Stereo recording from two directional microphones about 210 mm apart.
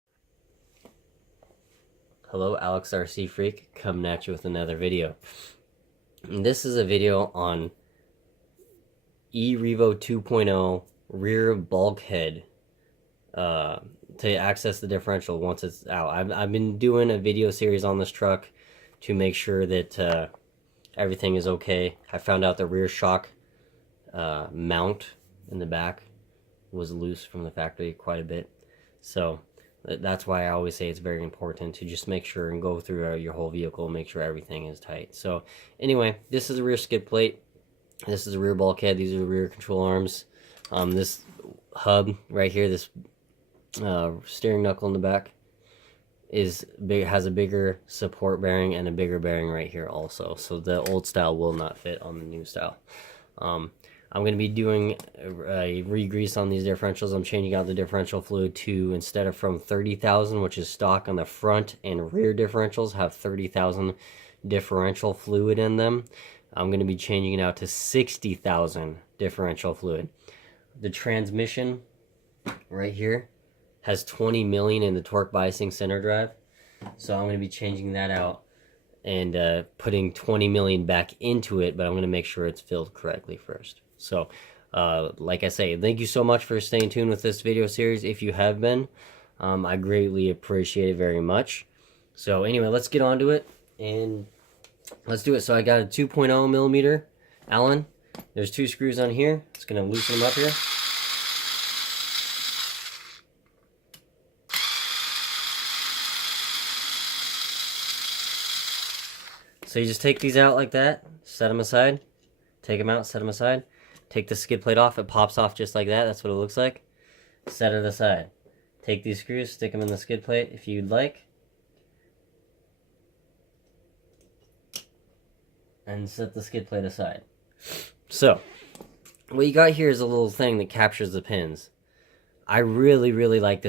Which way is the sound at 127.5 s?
40° right (ahead or behind).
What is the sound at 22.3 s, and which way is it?
Speech, 30° right (ahead or behind).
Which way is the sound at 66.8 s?
35° right (ahead or behind).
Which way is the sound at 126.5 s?
40° right (ahead or behind).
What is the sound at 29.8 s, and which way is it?
Speech, 35° right (ahead or behind).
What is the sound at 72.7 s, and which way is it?
Speech, 45° right (ahead or behind).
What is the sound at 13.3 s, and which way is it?
Speech, 35° right (ahead or behind).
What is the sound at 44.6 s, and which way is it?
Speech, 30° right (ahead or behind).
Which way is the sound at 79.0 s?
35° right (ahead or behind).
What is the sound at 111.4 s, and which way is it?
Speech, 45° right (ahead or behind).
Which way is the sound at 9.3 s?
30° right (ahead or behind).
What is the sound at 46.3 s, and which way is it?
Speech, 30° right (ahead or behind).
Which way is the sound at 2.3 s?
25° right (ahead or behind).